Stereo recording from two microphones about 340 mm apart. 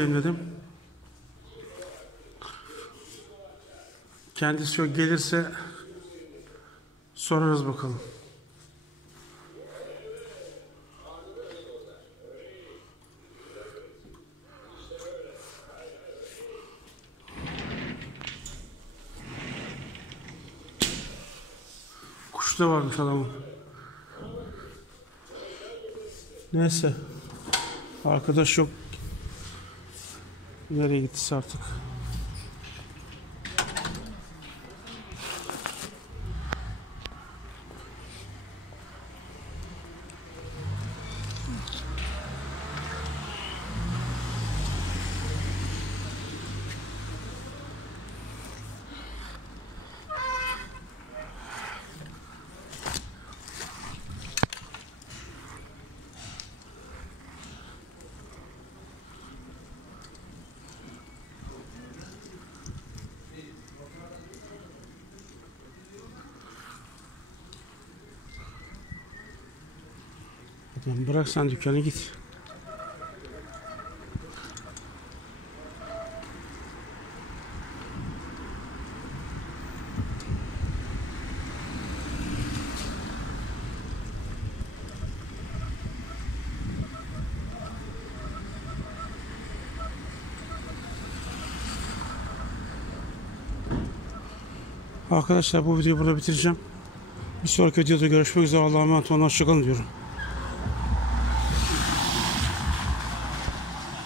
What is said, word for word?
dedim. Kendisi yok, gelirse sorarız bakalım. Kuş da varmış adamın. Neyse. Arkadaş yok. Nereye gittiyse artık. Bırak sen dükkanı, git. Arkadaşlar, bu videoyu burada bitireceğim. Bir sonraki videoda görüşmek üzere. Allah'a emanet olun. Hoşçakalın diyorum.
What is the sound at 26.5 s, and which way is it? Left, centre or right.
Speech, left.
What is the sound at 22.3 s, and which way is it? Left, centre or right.
Speech, centre.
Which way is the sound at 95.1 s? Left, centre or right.
Centre.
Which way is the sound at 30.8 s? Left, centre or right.
Centre.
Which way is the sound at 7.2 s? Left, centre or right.
Centre.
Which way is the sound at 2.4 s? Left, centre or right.
Centre.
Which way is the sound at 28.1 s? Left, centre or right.
Left.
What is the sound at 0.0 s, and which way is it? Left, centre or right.
Speech, centre.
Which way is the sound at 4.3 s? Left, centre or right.
Centre.